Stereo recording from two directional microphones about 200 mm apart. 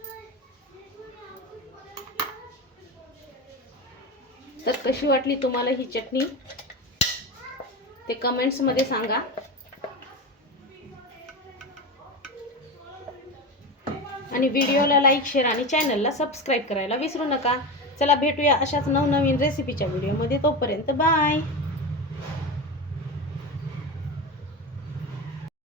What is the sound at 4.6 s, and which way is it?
A woman's voice, 55° left (ahead or behind).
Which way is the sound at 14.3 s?
45° left (ahead or behind).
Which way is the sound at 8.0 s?
50° left (ahead or behind).